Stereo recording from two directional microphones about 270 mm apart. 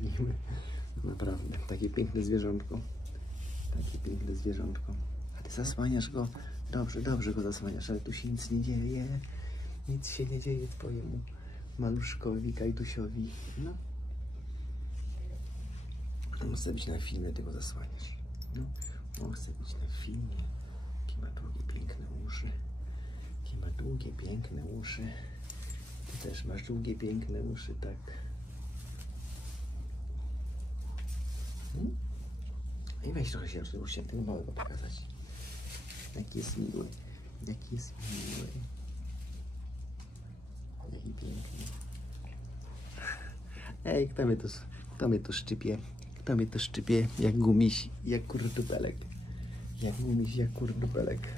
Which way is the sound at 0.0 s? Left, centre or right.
Centre.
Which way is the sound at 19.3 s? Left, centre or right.
Centre.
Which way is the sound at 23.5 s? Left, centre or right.
Centre.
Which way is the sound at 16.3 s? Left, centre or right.
Centre.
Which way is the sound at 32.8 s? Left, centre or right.
Centre.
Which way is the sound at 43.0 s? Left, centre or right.
Centre.